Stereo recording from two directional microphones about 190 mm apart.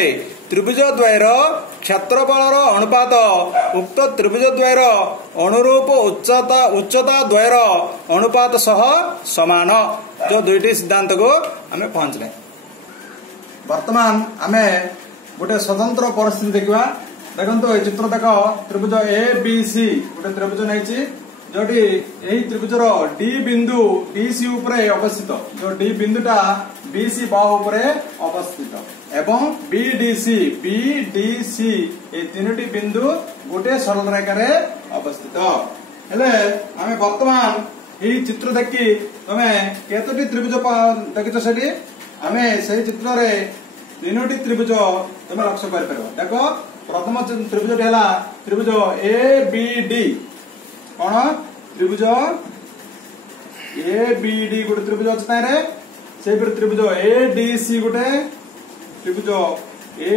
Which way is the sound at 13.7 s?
20° left (ahead or behind).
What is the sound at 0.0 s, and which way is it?
A man's voice, 55° left (ahead or behind).